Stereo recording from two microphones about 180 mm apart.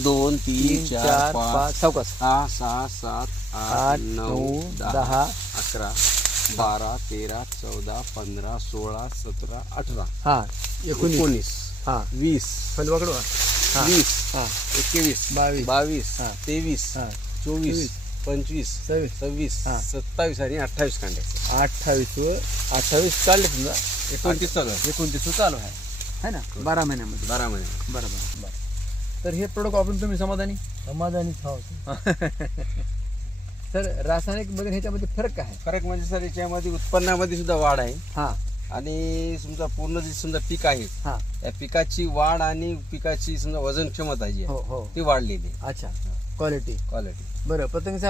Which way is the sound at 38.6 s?
15° left (ahead or behind).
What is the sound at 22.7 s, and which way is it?
Speech, 30° right (ahead or behind).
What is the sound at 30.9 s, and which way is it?
Speech, 15° right (ahead or behind).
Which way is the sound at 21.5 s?
50° right (ahead or behind).